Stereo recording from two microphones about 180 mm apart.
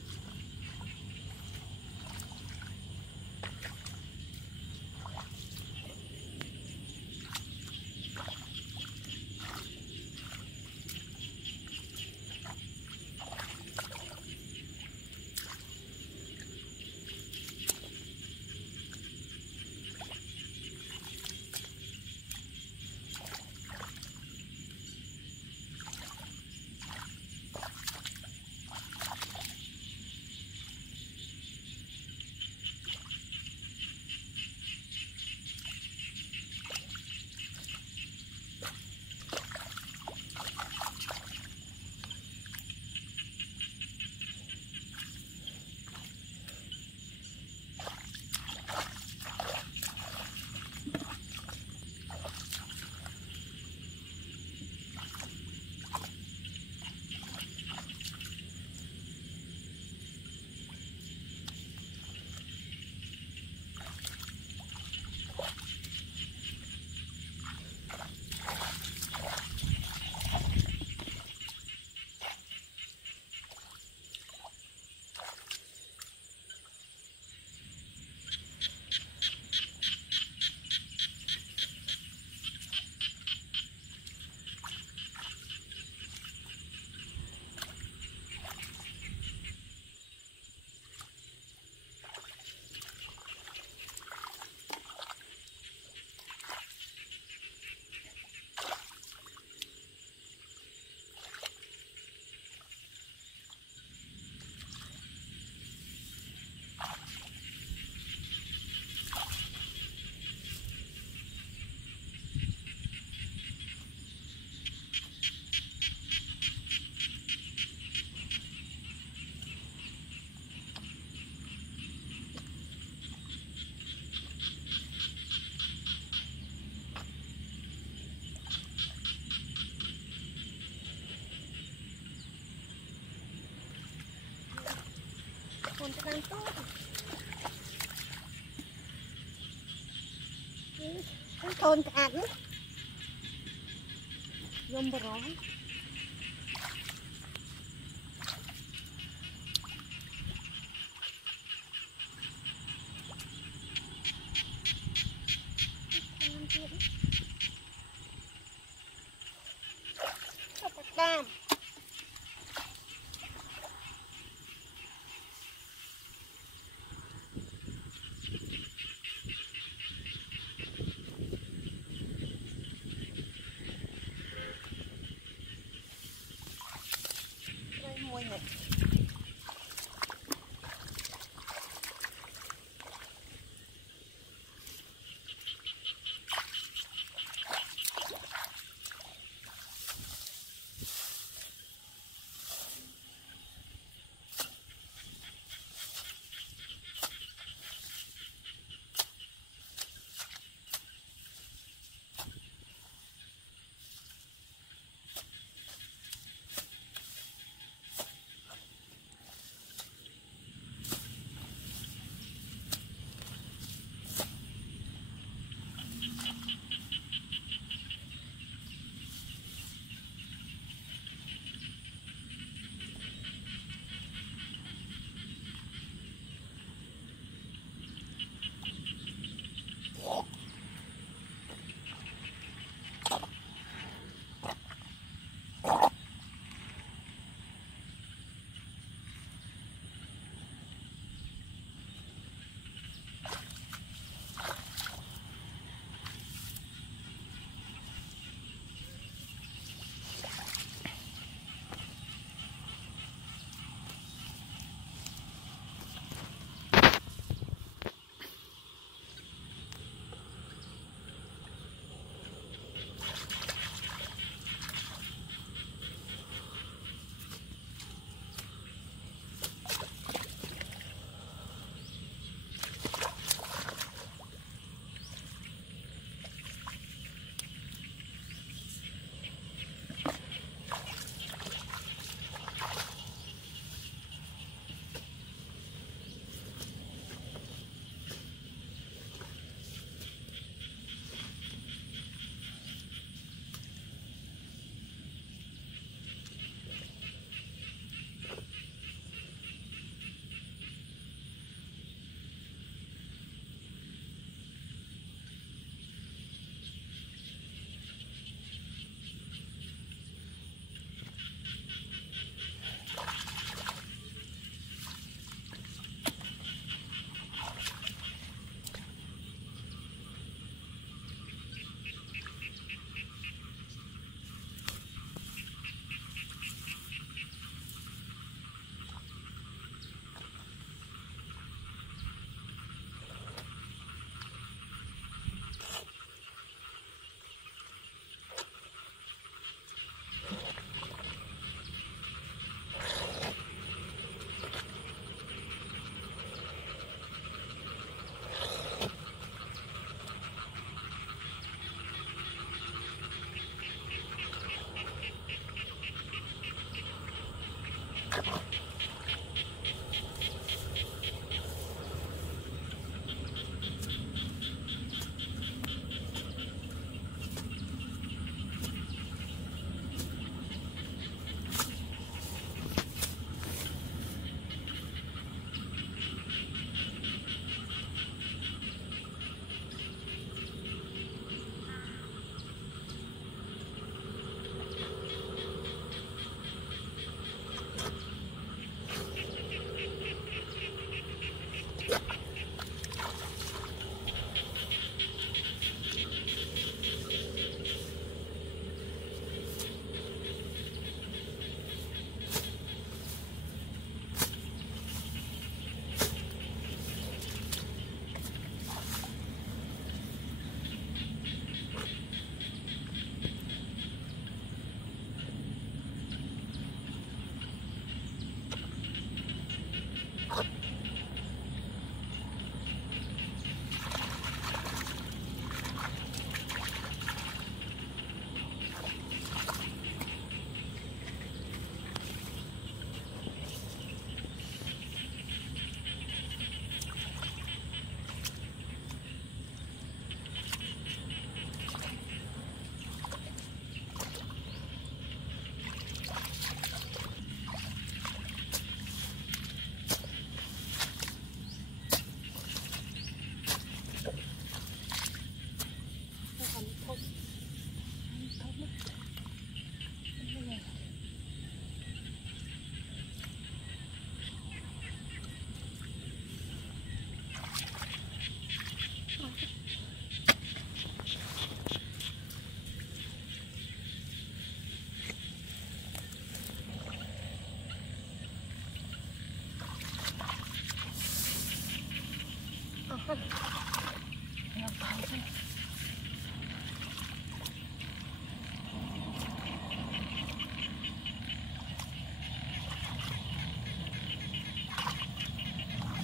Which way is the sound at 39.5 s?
10° left (ahead or behind).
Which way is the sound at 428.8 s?
20° right (ahead or behind).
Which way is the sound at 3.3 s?
15° left (ahead or behind).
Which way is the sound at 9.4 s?
Centre (ahead or behind).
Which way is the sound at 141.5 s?
Centre (ahead or behind).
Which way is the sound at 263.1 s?
5° right (ahead or behind).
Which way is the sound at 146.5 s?
Centre (ahead or behind).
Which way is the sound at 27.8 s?
Centre (ahead or behind).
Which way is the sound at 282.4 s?
5° right (ahead or behind).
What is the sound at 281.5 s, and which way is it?
Dog, 20° right (ahead or behind).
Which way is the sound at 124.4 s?
20° left (ahead or behind).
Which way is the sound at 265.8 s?
20° right (ahead or behind).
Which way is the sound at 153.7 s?
55° left (ahead or behind).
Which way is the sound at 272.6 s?
20° right (ahead or behind).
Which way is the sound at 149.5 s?
5° right (ahead or behind).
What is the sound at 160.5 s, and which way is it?
Dog, 5° left (ahead or behind).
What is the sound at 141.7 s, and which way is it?
Speech, 20° left (ahead or behind).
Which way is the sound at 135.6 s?
5° right (ahead or behind).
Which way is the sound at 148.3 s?
5° right (ahead or behind).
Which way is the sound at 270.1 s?
35° right (ahead or behind).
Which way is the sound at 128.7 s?
20° left (ahead or behind).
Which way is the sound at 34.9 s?
60° left (ahead or behind).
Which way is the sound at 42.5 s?
10° left (ahead or behind).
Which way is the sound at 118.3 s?
55° left (ahead or behind).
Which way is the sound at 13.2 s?
10° left (ahead or behind).